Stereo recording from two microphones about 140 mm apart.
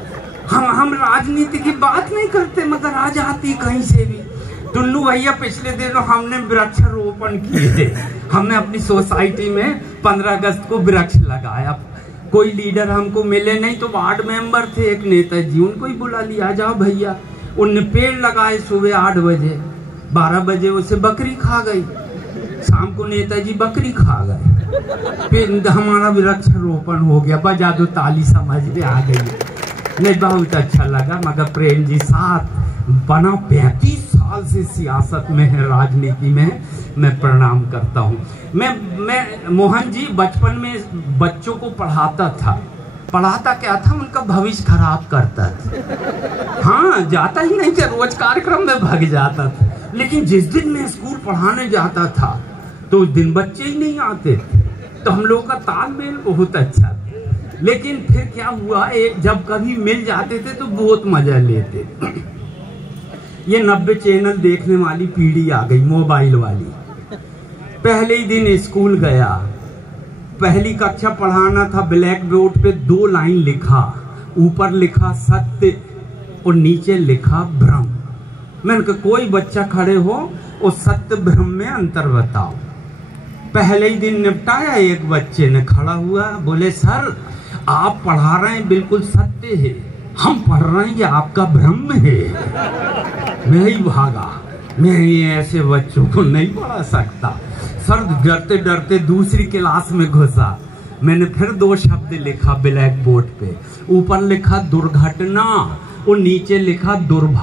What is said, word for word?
हम हम राजनीति की बात नहीं करते, मगर आ जाती कहीं से भी। टुल्लू भैया पिछले दिनों हमने वृक्षारोपण किए थे, हमने अपनी सोसाइटी में पंद्रह अगस्त को वृक्ष लगाया। कोई लीडर हमको मिले नहीं तो वार्ड मेंबर थे एक नेता जी, उनको ही बुला लिया, जाओ भैया। उनने पेड़ लगाए सुबह आठ बजे, बारह बजे उसे बकरी खा गई, शाम को नेताजी बकरी खा गए, फिर हमारा वृक्षारोपण हो गया। बजा दो ताली, समझ में आ गई। नहीं बहुत अच्छा लगा। मगर प्रेम जी साथ बना पैंतीस साल से सियासत में है, राजनीति में, मैं प्रणाम करता हूँ। मैं मैं मोहन जी बचपन में बच्चों को पढ़ाता था। पढ़ाता क्या था, उनका भविष्य खराब करता था। हाँ, जाता ही नहीं था, रोज कार्यक्रम में भाग जाता था। लेकिन जिस दिन मैं स्कूल पढ़ाने जाता था तो उस दिन बच्चे ही नहीं आते, तो हम लोगों का तालमेल बहुत अच्छा था। लेकिन फिर क्या हुआ, जब कभी मिल जाते थे तो बहुत मजा लेते। ये नब्बे चैनल देखने वाली पीढ़ी आ गई, मोबाइल वाली। पहले ही दिन स्कूल गया, पहली कक्षा पढ़ाना था, ब्लैक बोर्ड पे दो लाइन लिखा, ऊपर लिखा सत्य और नीचे लिखा भ्रम। मैंने कहा कोई बच्चा खड़े हो और सत्य भ्रम में अंतर बताओ। पहले ही दिन निपटाया। एक बच्चे ने खड़ा हुआ, बोले सर आप पढ़ा रहे हैं बिल्कुल सत्य है, हम पढ़ रहे हैं ये आपका भ्रम है। मैं ही भागा, मैं ये ऐसे बच्चों को नहीं पढ़ा सकता। सर डरते डरते दूसरी क्लास में घुसा। मैंने फिर दो शब्द लिखा ब्लैक बोर्ड पे, ऊपर लिखा दुर्घटना और नीचे लिखा दुर्भाग्य।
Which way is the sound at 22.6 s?
15° left (ahead or behind).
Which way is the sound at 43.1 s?
10° left (ahead or behind).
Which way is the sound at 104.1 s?
10° left (ahead or behind).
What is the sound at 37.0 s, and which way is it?
A man's voice, 15° left (ahead or behind).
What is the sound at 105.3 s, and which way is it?
A man's voice, 25° left (ahead or behind).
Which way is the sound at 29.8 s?
55° right (ahead or behind).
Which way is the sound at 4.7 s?
10° left (ahead or behind).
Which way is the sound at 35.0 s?
20° left (ahead or behind).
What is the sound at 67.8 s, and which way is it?
A man's voice, 15° left (ahead or behind).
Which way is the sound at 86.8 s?
20° left (ahead or behind).